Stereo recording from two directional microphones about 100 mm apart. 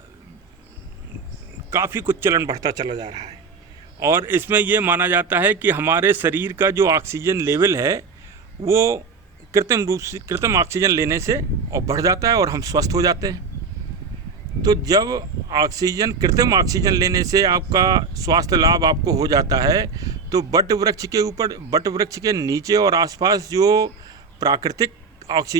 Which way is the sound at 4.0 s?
25° right (ahead or behind).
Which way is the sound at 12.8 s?
35° right (ahead or behind).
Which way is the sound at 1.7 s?
25° right (ahead or behind).